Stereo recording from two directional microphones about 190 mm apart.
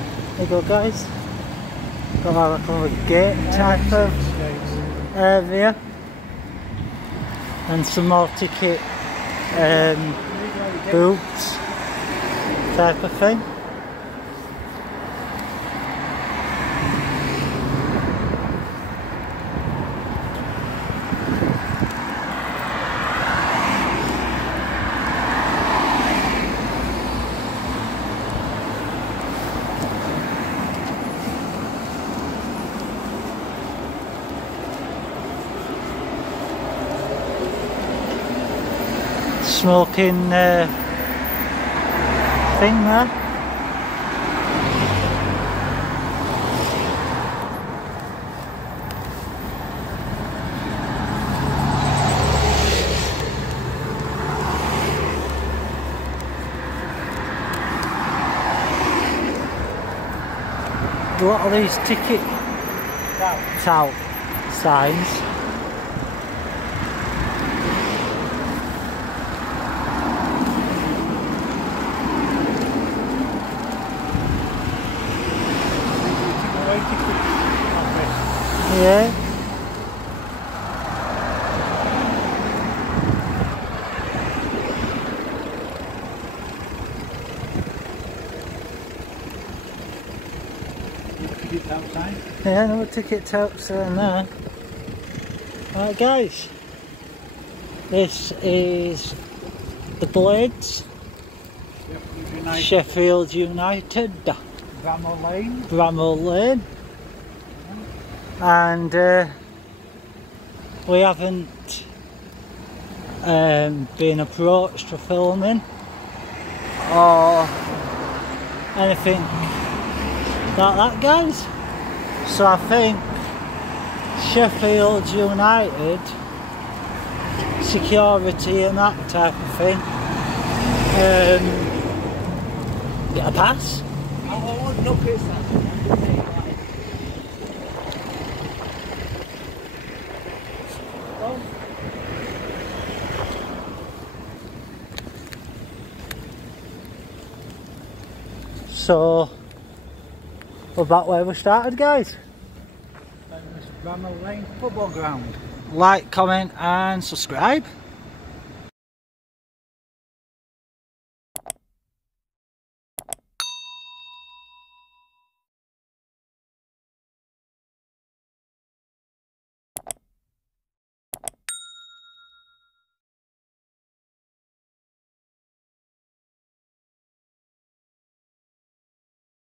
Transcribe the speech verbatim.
There you go guys, got our little gate type of area and some more ticket um, booths type of thing. Smoking uh, thing there. What are these ticket tout signs? Yeah. Ticket tout sign? Yeah, no ticket touts in there. Right guys, this is the Blades, Sheffield United, Sheffield United. Bramall Lane. Bramall Lane. And uh, we haven't um, been approached for filming or anything like that guys, so I think Sheffield United security and that type of thing um, get a pass. Oh, no piss. So we're back where we started guys. Bramall Lane football ground. Like, comment and subscribe.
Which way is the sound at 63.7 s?
15° left (ahead or behind).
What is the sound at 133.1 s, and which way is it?
Speech, 30° left (ahead or behind).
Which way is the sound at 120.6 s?
35° left (ahead or behind).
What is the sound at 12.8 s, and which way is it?
Speech, 25° left (ahead or behind).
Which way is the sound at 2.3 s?
15° left (ahead or behind).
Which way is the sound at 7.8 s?
25° left (ahead or behind).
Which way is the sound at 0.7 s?
20° left (ahead or behind).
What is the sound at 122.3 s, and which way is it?
Speech, 20° left (ahead or behind).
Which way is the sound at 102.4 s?
35° left (ahead or behind).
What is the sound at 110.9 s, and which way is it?
Speech, 35° left (ahead or behind).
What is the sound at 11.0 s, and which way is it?
Speech, 20° left (ahead or behind).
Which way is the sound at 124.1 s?
25° left (ahead or behind).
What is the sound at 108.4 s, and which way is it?
Speech, 15° left (ahead or behind).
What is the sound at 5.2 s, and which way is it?
Speech, 15° left (ahead or behind).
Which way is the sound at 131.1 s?
30° left (ahead or behind).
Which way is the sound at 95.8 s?
40° left (ahead or behind).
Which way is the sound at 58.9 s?
45° left (ahead or behind).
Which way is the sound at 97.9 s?
35° left (ahead or behind).